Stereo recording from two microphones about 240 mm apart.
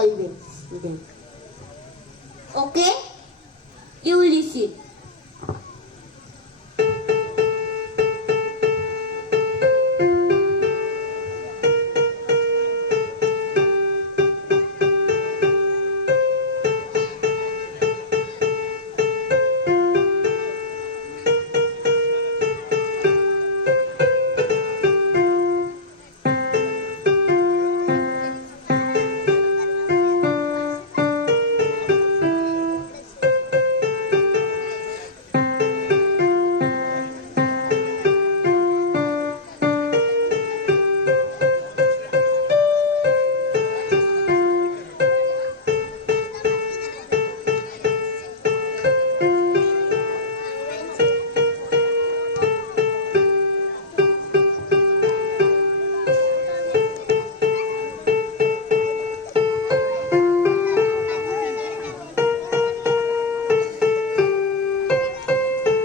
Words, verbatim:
student. Okay? You listen.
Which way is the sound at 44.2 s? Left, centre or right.
Right.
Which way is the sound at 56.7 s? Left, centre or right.
Right.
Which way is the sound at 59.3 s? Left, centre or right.
Centre.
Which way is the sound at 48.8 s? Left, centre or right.
Right.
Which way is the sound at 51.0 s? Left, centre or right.
Right.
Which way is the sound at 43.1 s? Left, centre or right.
Right.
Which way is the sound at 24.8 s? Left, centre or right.
Right.